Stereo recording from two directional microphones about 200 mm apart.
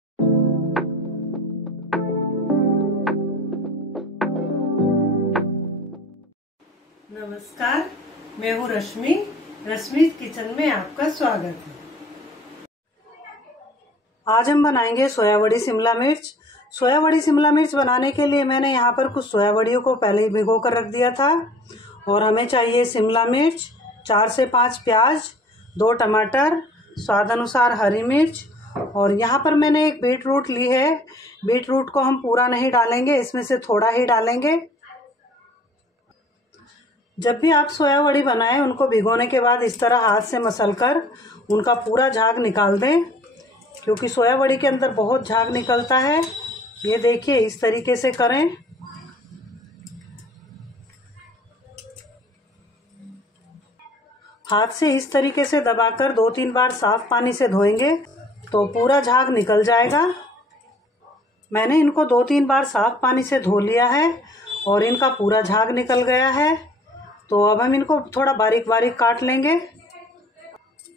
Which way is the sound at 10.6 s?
Centre (ahead or behind).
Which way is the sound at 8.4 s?
Centre (ahead or behind).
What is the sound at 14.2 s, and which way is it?
Speech, 15° left (ahead or behind).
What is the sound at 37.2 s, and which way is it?
A woman's voice, 20° left (ahead or behind).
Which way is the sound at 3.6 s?
Centre (ahead or behind).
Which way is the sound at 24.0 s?
25° left (ahead or behind).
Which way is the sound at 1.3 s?
Centre (ahead or behind).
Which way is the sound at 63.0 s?
15° left (ahead or behind).